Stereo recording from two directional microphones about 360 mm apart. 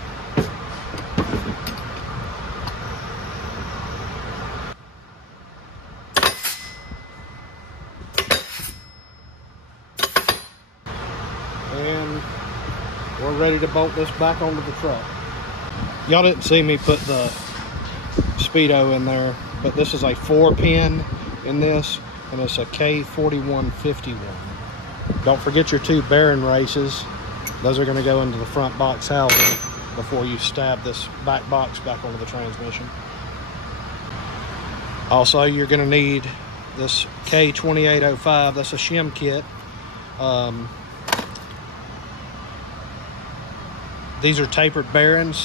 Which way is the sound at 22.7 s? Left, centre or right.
Centre.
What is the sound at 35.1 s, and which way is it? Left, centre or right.
Speech, centre.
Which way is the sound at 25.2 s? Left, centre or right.
Centre.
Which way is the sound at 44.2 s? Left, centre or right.
Centre.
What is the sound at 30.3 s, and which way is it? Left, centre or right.
Speech, centre.